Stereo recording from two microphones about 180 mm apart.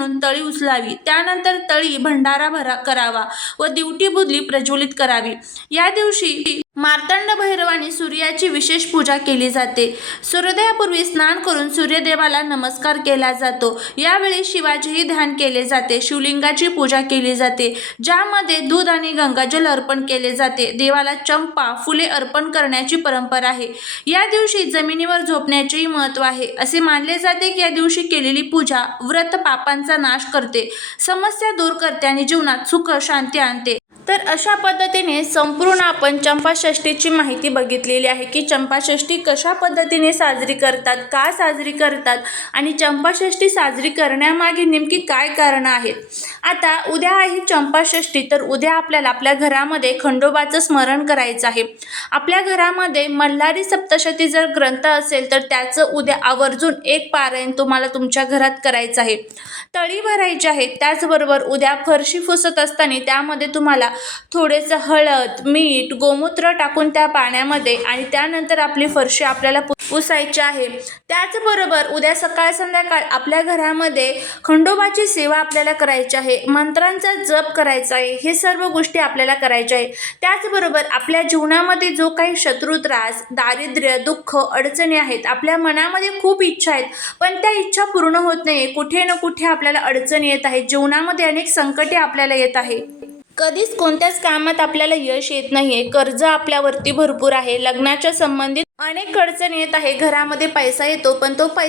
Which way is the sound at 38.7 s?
30° left (ahead or behind).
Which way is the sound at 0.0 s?
20° left (ahead or behind).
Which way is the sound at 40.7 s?
10° left (ahead or behind).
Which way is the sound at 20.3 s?
20° left (ahead or behind).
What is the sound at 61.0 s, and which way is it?
A woman's voice, centre (ahead or behind).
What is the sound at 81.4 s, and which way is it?
A woman's voice, 10° left (ahead or behind).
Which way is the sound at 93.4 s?
25° left (ahead or behind).